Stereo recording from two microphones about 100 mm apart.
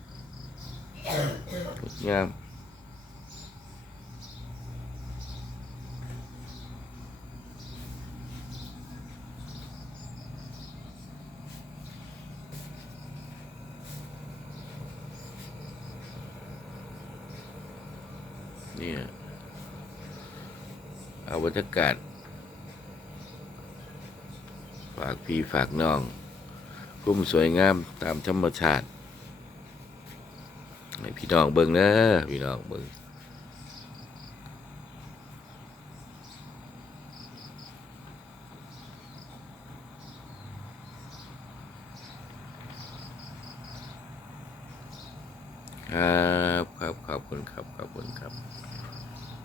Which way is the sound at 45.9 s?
25° left (ahead or behind).